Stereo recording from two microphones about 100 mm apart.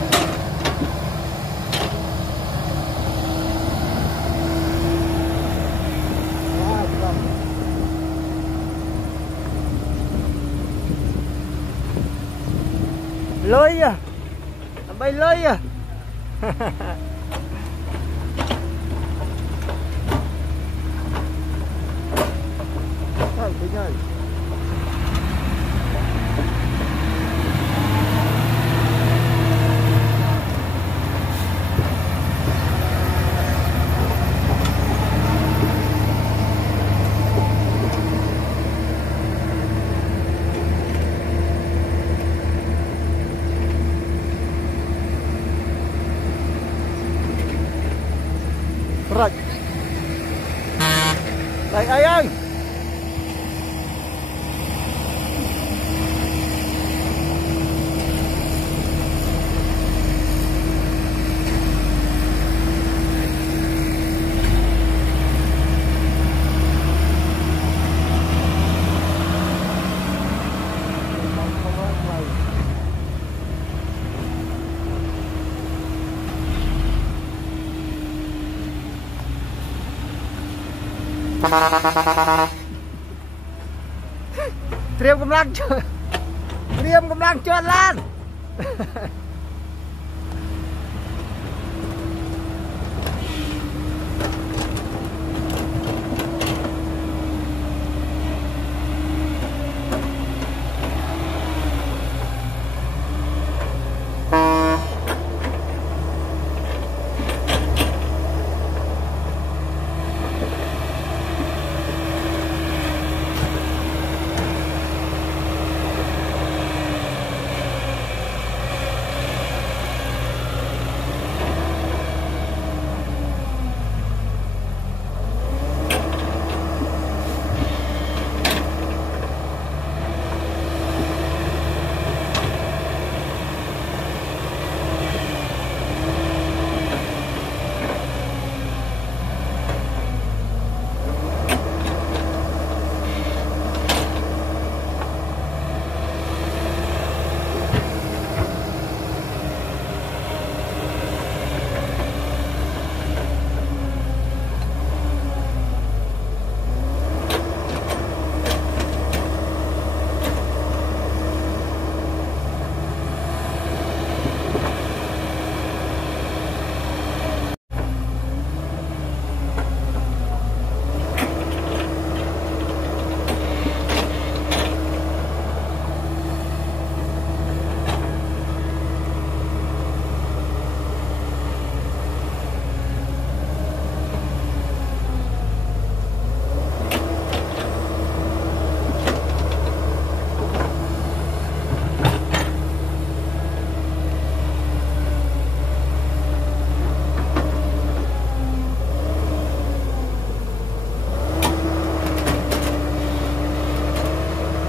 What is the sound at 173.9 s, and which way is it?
Vehicle, 15° right (ahead or behind).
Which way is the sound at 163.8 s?
5° left (ahead or behind).